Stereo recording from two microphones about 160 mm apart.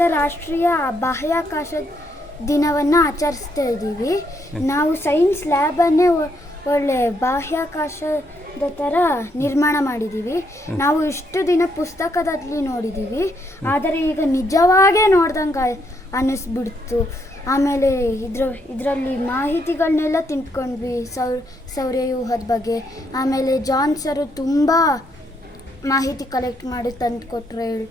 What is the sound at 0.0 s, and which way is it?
A child's voice, 15° left (ahead or behind).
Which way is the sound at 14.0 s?
15° left (ahead or behind).